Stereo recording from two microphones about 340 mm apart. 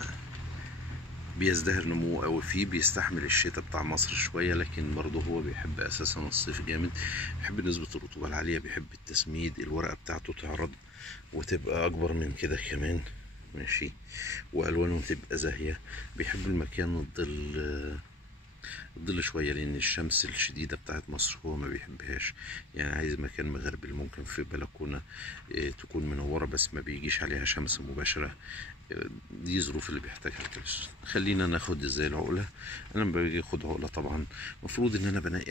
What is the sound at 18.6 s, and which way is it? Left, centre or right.
Speech, centre.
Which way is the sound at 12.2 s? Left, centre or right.
Centre.